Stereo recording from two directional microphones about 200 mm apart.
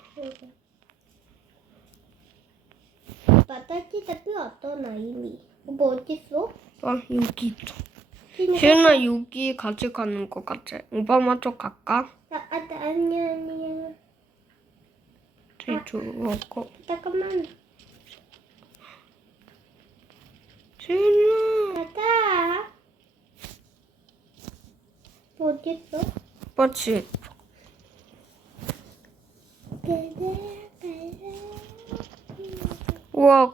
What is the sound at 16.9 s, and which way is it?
Speech, 25° right (ahead or behind).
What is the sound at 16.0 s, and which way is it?
Speech, 10° right (ahead or behind).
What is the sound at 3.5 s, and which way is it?
Speech, 25° right (ahead or behind).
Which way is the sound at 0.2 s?
50° right (ahead or behind).